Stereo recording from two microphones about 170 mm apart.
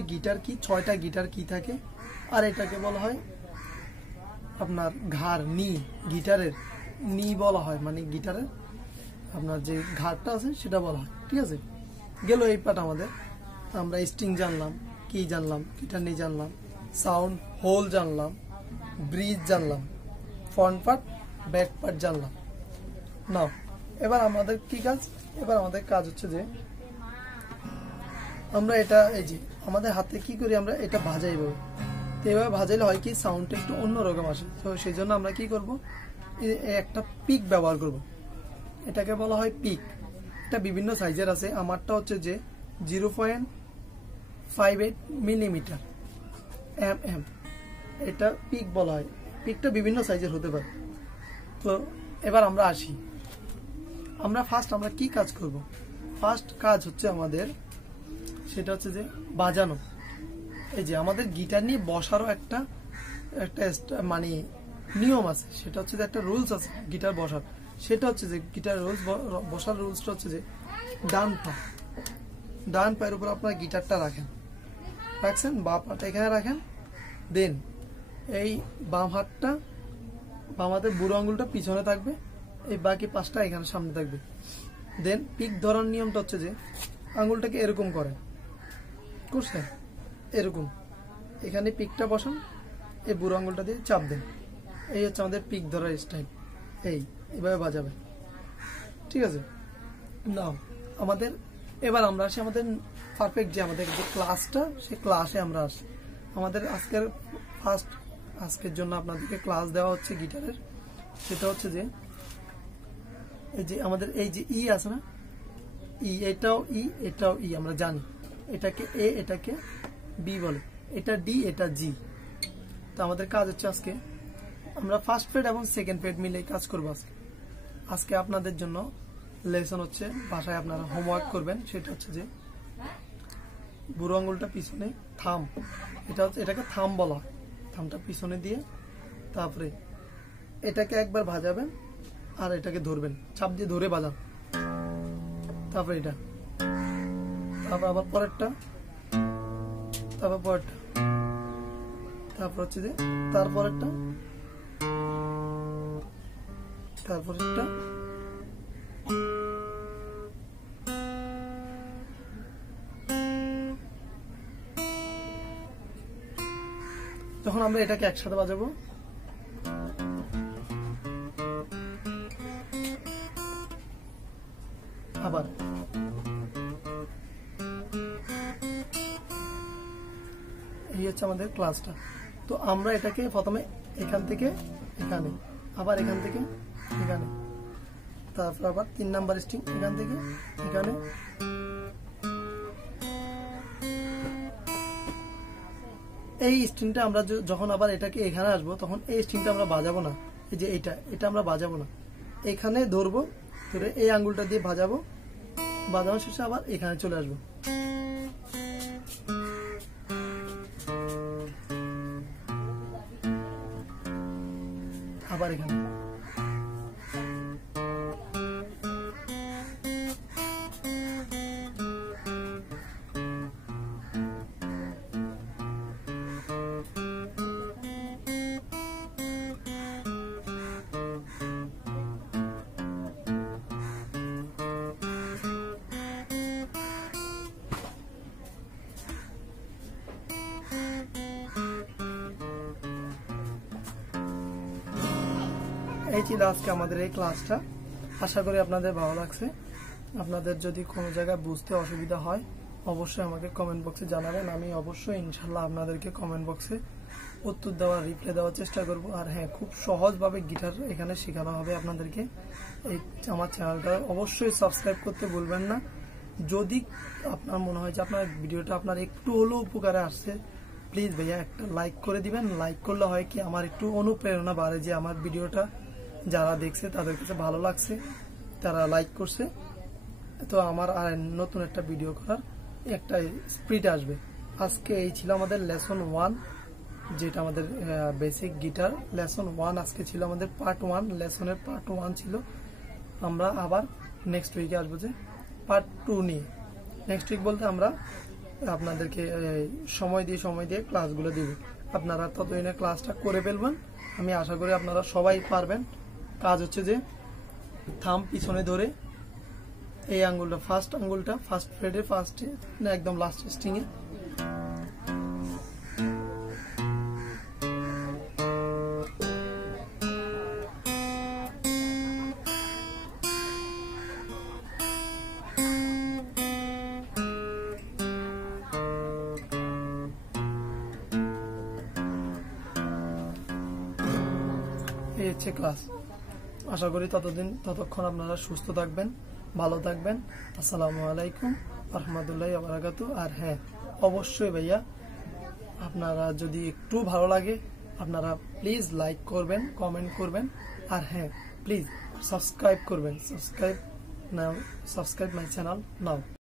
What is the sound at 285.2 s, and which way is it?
A man's voice, 5° right (ahead or behind).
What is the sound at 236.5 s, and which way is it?
Guitar, 25° right (ahead or behind).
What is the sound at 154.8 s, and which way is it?
Music, 20° right (ahead or behind).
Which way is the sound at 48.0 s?
5° right (ahead or behind).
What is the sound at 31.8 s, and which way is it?
Music, 15° right (ahead or behind).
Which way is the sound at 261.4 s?
10° right (ahead or behind).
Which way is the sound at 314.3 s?
20° right (ahead or behind).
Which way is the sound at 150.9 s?
20° right (ahead or behind).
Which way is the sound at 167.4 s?
10° right (ahead or behind).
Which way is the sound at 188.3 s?
15° right (ahead or behind).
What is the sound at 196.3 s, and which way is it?
Speech, 10° right (ahead or behind).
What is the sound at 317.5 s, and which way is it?
Guitar, 25° right (ahead or behind).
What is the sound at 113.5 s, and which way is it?
Speech, 10° right (ahead or behind).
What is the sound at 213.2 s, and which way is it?
Music, 20° right (ahead or behind).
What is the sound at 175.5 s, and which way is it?
Music, 20° right (ahead or behind).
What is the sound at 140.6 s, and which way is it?
Speech, 10° right (ahead or behind).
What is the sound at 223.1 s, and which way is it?
Guitar, 20° right (ahead or behind).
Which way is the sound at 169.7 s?
20° right (ahead or behind).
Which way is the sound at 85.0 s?
5° right (ahead or behind).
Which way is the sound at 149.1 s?
20° right (ahead or behind).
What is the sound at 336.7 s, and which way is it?
Speech, 10° right (ahead or behind).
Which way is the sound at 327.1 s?
20° right (ahead or behind).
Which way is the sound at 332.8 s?
15° right (ahead or behind).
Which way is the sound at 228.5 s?
20° right (ahead or behind).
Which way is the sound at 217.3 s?
25° right (ahead or behind).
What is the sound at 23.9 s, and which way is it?
A woman's voice, 5° right (ahead or behind).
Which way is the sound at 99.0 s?
5° right (ahead or behind).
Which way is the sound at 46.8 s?
10° right (ahead or behind).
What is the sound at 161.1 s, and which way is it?
Guitar, 20° right (ahead or behind).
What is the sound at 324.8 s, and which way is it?
Music, 20° right (ahead or behind).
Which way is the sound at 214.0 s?
15° right (ahead or behind).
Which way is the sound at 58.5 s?
10° right (ahead or behind).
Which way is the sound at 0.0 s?
5° right (ahead or behind).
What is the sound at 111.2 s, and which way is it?
A man's voice, centre (ahead or behind).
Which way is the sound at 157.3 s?
25° right (ahead or behind).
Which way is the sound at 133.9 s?
10° right (ahead or behind).